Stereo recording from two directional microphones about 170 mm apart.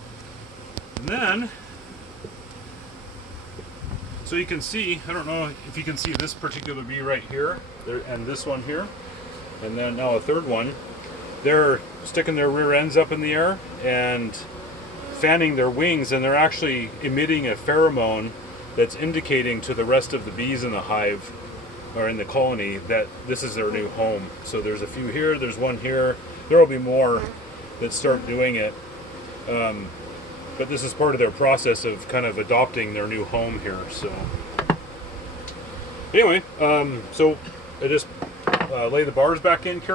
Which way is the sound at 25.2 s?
60° left (ahead or behind).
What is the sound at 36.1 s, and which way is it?
Speech, 50° left (ahead or behind).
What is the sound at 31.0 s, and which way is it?
Speech, 50° left (ahead or behind).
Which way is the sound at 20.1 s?
55° left (ahead or behind).